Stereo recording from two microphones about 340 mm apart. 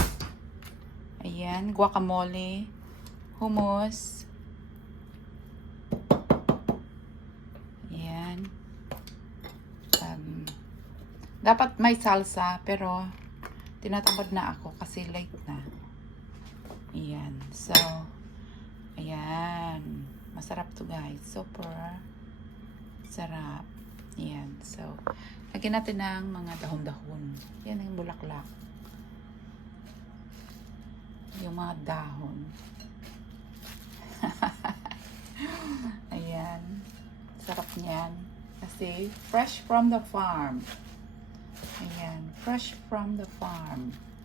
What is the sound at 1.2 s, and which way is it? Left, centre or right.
Speech, centre.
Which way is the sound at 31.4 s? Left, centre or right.
Centre.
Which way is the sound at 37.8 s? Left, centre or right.
Right.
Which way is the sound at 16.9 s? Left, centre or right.
Centre.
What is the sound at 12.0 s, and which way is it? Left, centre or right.
Speech, centre.